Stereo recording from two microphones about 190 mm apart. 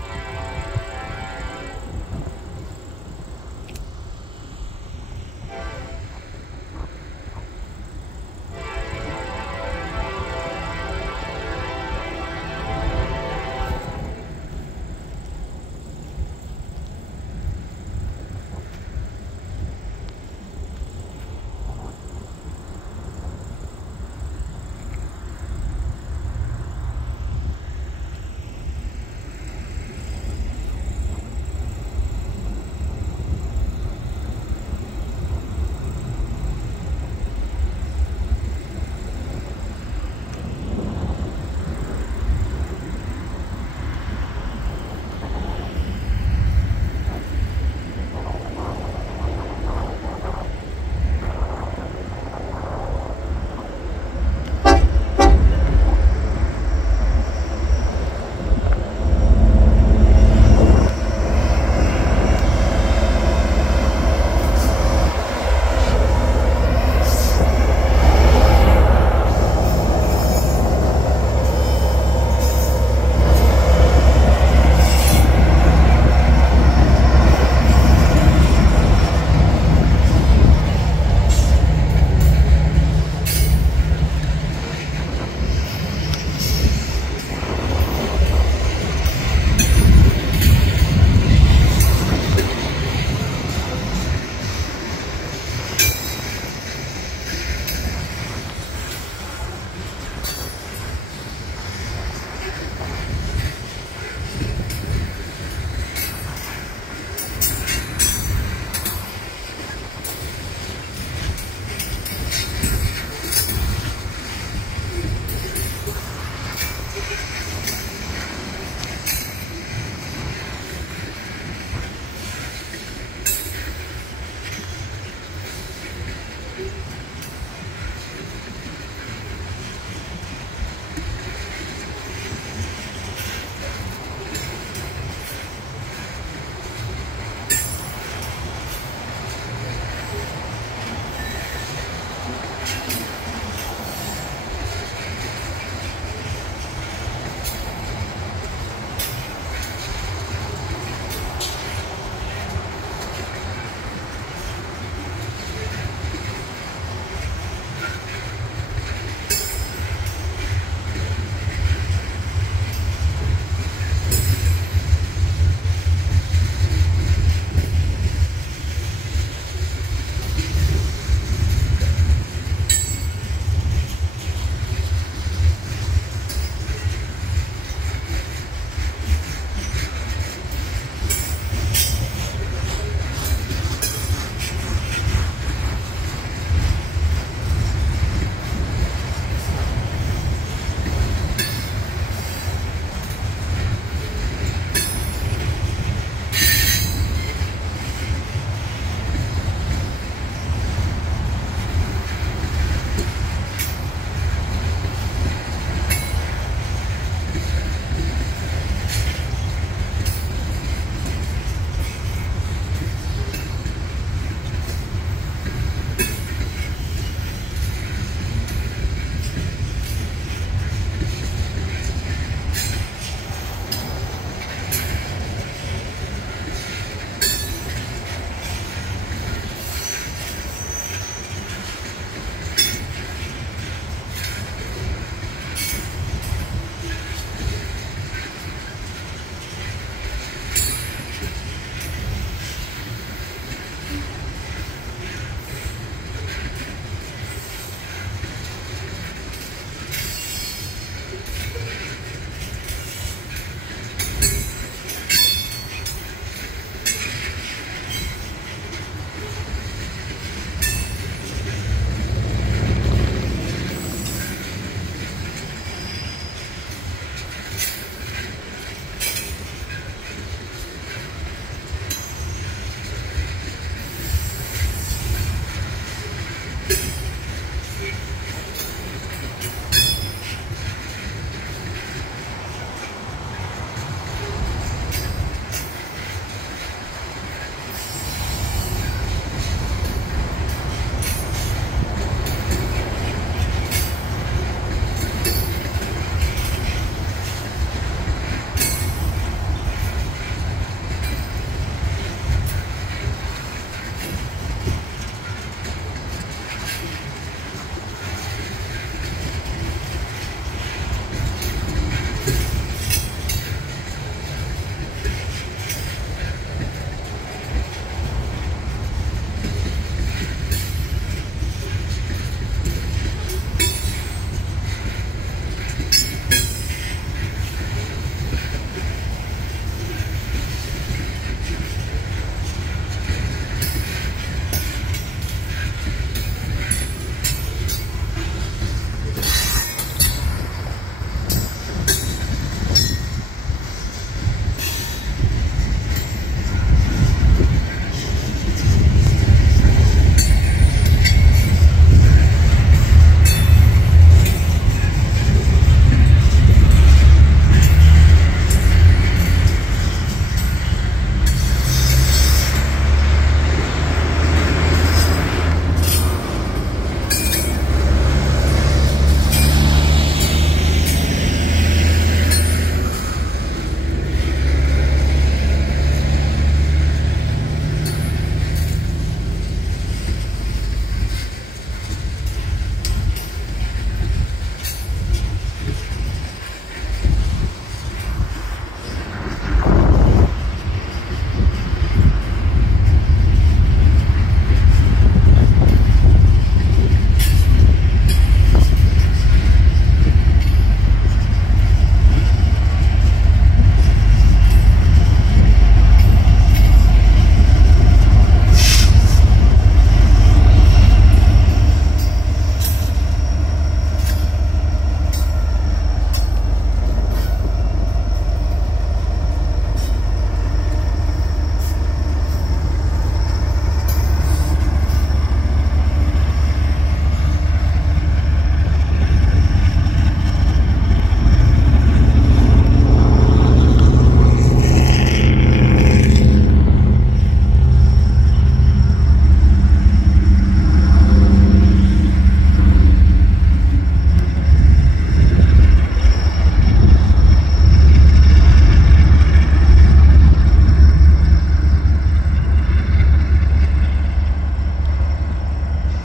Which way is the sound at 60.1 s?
Centre (ahead or behind).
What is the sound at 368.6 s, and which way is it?
Vehicle, 20° right (ahead or behind).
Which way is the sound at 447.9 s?
Centre (ahead or behind).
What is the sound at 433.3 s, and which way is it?
Vehicle, 25° left (ahead or behind).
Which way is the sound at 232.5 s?
50° right (ahead or behind).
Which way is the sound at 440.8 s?
20° left (ahead or behind).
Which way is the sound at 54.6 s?
Centre (ahead or behind).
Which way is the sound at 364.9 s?
10° right (ahead or behind).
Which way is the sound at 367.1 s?
55° left (ahead or behind).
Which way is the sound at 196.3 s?
60° right (ahead or behind).